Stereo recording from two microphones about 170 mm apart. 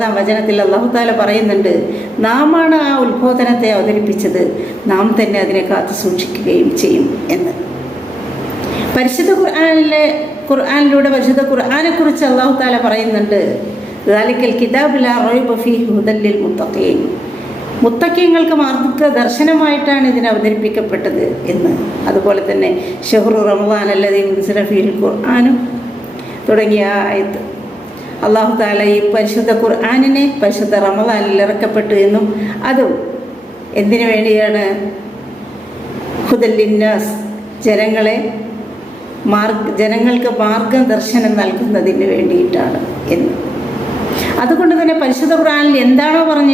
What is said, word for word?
വചനത്തിൽ അല്ലാഹു തആല പറയുന്നുണ്ട്, നാമാണ് ആ ഉത്ബോധനത്തെ അവതരിപ്പിച്ചത്, നാം തന്നെ അതിനെ കാത്തു സൂക്ഷിക്കുകയും ചെയ്യും എന്ന്. പരിശുദ്ധ ഖുർആനിലെ ഖുർആനിലൂടെ പരിശുദ്ധ ഖുർആനെക്കുറിച്ച് അല്ലാഹു തആല പറയുന്നുണ്ട്, ദാലിക്കൽ കിതാബു ലാ റൈബ ഫീഹി ഹുദൽ ലിൽ മുത്തഖീൻ, മുത്തഖീങ്ങൾക്ക് മാർഗ്ഗദർശനമായിട്ടാണ് ഇതിന് അവതരിപ്പിക്കപ്പെട്ടത് എന്ന്. അതുപോലെ തന്നെ ഷഹ്റു റമളാൻ അല്ലദീ ഉൻസില ഫീഹിൽ ഖുർആനു തുടങ്ങിയ ആയത്ത് അല്ലാഹു തആല ഈ പരിശുദ്ധ ഖുർആനിനെ പരിശുദ്ധ റമളാനിൽ ഇറക്കപ്പെട്ടു എന്നും അതും എന്തിനു വേണ്ടിയാണ്? ഹുദൽ ലിന്നാസ്, ജനങ്ങളെ മാർഗ ജനങ്ങൾക്ക് മാർഗദർശനം നൽകുന്നതിന് വേണ്ടിയിട്ടാണ് എന്ന്. അതുകൊണ്ട് തന്നെ പരിശുദ്ധ ഖുർആനിൽ എന്താണോ പറഞ്ഞിട്ടുള്ളത്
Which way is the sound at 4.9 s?
5° left (ahead or behind).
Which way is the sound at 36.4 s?
5° left (ahead or behind).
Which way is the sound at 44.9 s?
5° left (ahead or behind).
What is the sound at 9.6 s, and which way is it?
A woman's voice, 10° left (ahead or behind).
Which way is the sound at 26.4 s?
5° left (ahead or behind).